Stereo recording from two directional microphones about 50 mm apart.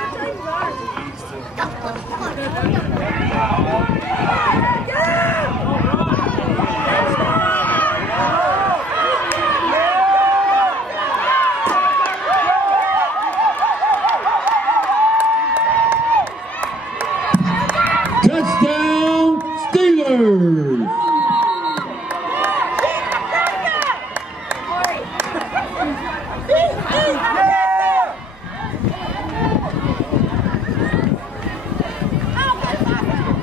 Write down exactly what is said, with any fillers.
Touchdown, Steelers!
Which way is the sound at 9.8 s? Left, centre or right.
Right.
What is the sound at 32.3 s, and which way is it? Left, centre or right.
Run, right.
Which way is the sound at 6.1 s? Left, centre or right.
Left.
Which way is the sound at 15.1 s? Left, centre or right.
Right.